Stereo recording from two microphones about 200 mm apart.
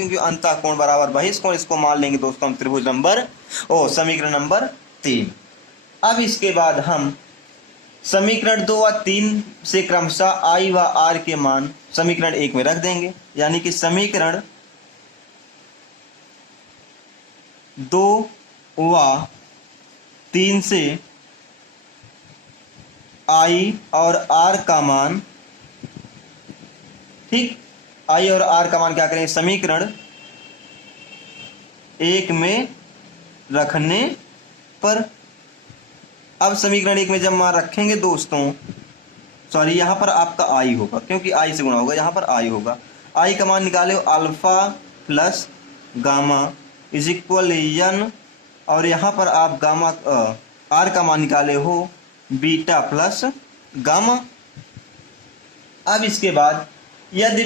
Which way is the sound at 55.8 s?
15° left (ahead or behind).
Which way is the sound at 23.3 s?
35° left (ahead or behind).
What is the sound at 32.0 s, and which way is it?
Speech, 40° left (ahead or behind).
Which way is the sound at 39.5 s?
45° left (ahead or behind).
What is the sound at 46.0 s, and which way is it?
Speech, 45° left (ahead or behind).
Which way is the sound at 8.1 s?
25° left (ahead or behind).